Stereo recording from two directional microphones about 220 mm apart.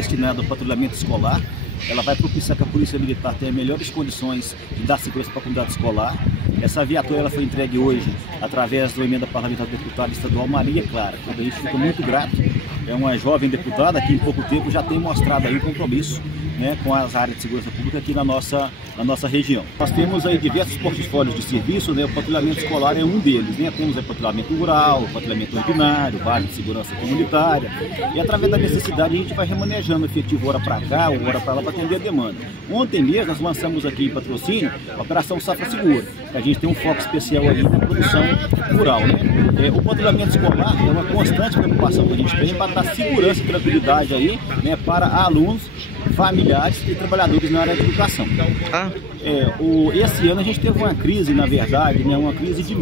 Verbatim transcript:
destinada ao patrulhamento escolar. Ela vai propiciar que a Polícia Militar tenha melhores condições de dar segurança para a comunidade escolar. Essa viatura ela foi entregue hoje através da emenda parlamentar do deputado estadual Maria Clara. Então a gente fica muito grato. É uma jovem deputada que em pouco tempo já tem mostrado aí um compromisso, né, com as áreas de segurança pública aqui na nossa, na nossa região. Nós temos aí diversos portfólios de serviço, né, o patrulhamento escolar é um deles, né, temos aí patrulhamento rural, patrulhamento ordinário, base de segurança comunitária, e através da necessidade a gente vai remanejando efetivo hora para cá, ou hora para lá para atender a demanda. Ontem mesmo nós lançamos aqui em Patrocínio a Operação Safra Segura, que a gente tem um foco especial aí na produção rural, né. É, o patrulhamento escolar é uma constante preocupação que a gente tem para dar segurança e tranquilidade aí, né, para alunos, familiares e trabalhadores na área de educação. É, o, esse ano a gente teve uma crise, na verdade, né, uma crise de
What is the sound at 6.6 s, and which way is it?
Speech, 25° left (ahead or behind).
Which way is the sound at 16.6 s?
25° left (ahead or behind).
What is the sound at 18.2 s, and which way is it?
Speech, 25° left (ahead or behind).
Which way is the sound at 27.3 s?
20° left (ahead or behind).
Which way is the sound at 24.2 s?
20° left (ahead or behind).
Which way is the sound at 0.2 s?
25° left (ahead or behind).